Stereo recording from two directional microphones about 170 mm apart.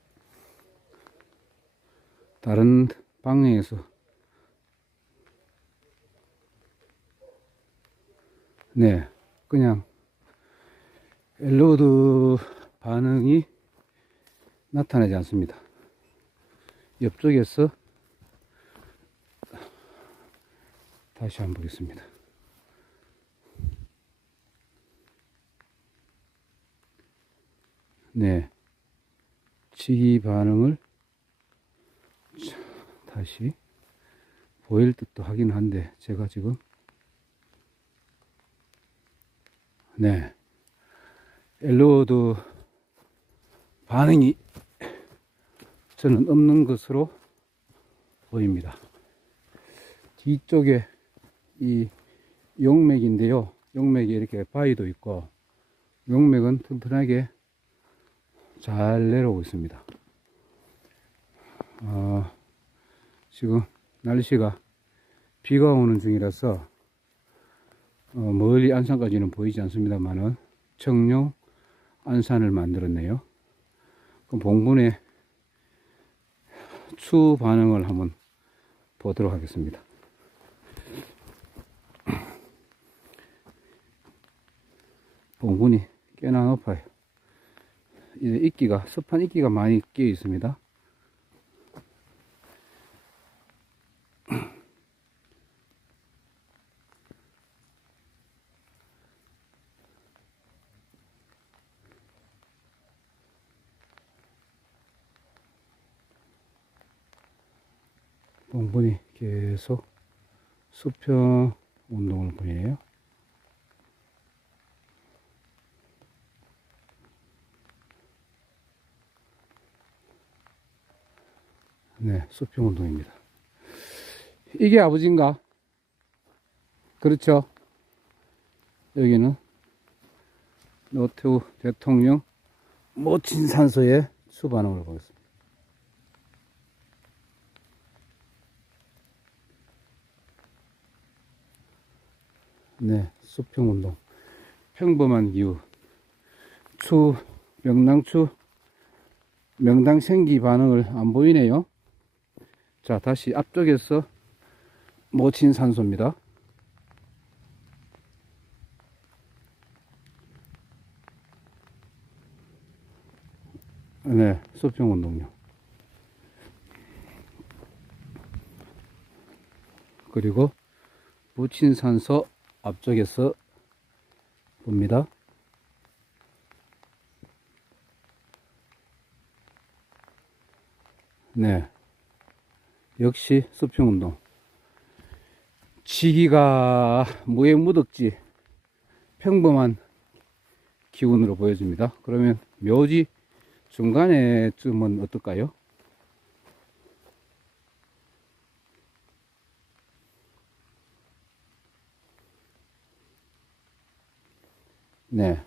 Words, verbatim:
다른 방향에서 네 그냥 엘로드 반응이 나타나지 않습니다. 옆쪽에서 다시 한번 보겠습니다. 네, 치기 반응을 다시 보일 듯도 하긴 한데 제가 지금 네 엘로드 반응이 저는 없는 것으로 보입니다. 뒤쪽에 이 용맥인데요, 용맥이 이렇게 바위도 있고 용맥은 튼튼하게 잘 내려오고 있습니다. 어, 지금 날씨가 비가 오는 중이라서 어, 멀리 안산까지는 보이지 않습니다만은 청룡 안산을 만들었네요. 그럼 봉분의 추 반응을 한번 보도록 하겠습니다. 봉분이 꽤나 높아요. 이제 이끼가, 습한 이끼가 많이 끼어 있습니다. 봉분이 계속 수평 운동을 보이네요. 네, 수평 운동입니다. 이게 아버지인가? 그렇죠? 여기는 노태우 대통령 모친 산소의 수반응을 보겠습니다. 네, 수평 운동. 평범한 기후. 추, 명당추, 명당 생기 반응을 안 보이네요. 자, 다시 앞쪽에서 모친 산소입니다. 네, 수평 운동요. 그리고 모친 산소 앞쪽에서 봅니다. 네, 역시 수평 운동. 지기가 무해무득지 평범한 기운으로 보여집니다. 그러면 묘지 중간에쯤은 어떨까요? 네,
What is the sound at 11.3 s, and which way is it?
Speech, centre (ahead or behind).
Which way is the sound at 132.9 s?
10° left (ahead or behind).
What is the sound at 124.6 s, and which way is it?
Speech, 15° right (ahead or behind).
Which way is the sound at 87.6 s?
15° right (ahead or behind).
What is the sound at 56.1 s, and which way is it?
Speech, 5° right (ahead or behind).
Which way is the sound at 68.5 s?
5° left (ahead or behind).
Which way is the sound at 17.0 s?
5° right (ahead or behind).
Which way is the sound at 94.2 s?
10° left (ahead or behind).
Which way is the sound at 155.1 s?
5° left (ahead or behind).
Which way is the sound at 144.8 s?
Centre (ahead or behind).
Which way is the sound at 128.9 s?
30° right (ahead or behind).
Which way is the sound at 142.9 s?
20° left (ahead or behind).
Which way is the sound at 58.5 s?
5° right (ahead or behind).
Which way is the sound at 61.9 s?
5° left (ahead or behind).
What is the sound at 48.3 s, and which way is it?
Speech, 10° left (ahead or behind).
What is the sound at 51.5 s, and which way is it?
Speech, 15° right (ahead or behind).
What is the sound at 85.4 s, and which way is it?
Speech, 15° right (ahead or behind).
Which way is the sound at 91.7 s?
20° right (ahead or behind).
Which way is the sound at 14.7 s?
Centre (ahead or behind).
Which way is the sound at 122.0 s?
5° left (ahead or behind).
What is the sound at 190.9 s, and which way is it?
Speech, 5° right (ahead or behind).